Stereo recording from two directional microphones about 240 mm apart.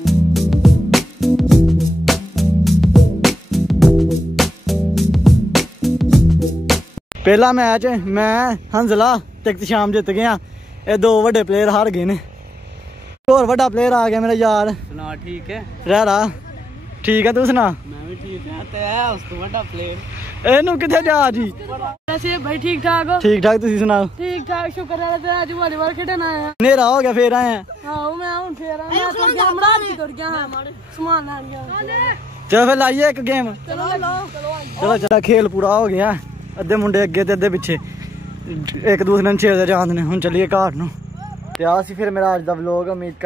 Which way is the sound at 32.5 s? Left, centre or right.
Centre.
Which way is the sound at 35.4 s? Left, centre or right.
Centre.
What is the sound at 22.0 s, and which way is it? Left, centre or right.
Speech, centre.